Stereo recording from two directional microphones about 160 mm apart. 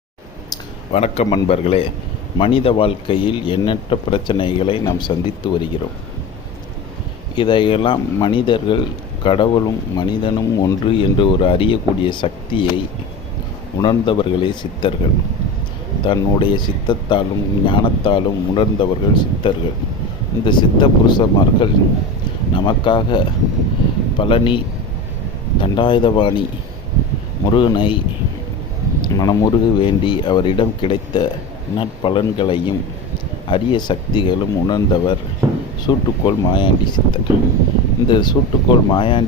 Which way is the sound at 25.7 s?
30° left (ahead or behind).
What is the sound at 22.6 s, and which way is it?
A man's voice, 30° left (ahead or behind).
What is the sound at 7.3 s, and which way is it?
A man's voice, 30° left (ahead or behind).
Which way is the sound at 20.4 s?
30° left (ahead or behind).